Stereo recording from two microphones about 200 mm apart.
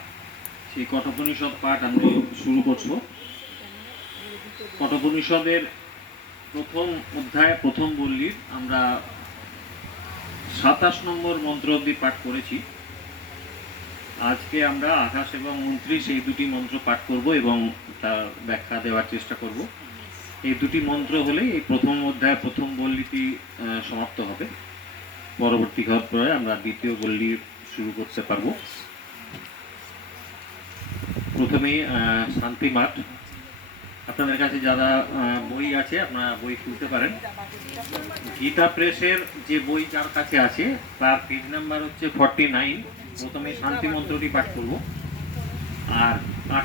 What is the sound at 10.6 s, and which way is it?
Speech, 40° left (ahead or behind).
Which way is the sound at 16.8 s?
40° left (ahead or behind).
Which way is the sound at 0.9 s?
40° left (ahead or behind).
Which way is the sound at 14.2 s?
40° left (ahead or behind).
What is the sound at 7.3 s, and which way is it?
Speech, 40° left (ahead or behind).